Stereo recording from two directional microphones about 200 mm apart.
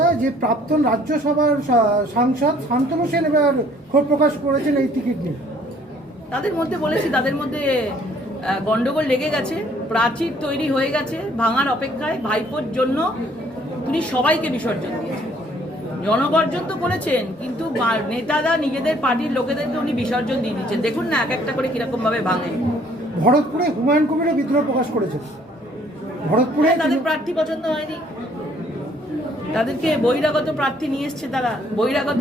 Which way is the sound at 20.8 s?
5° left (ahead or behind).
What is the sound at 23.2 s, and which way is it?
A man's voice, 45° right (ahead or behind).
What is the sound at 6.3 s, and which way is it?
A woman's voice, 5° left (ahead or behind).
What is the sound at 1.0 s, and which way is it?
Speech, 45° right (ahead or behind).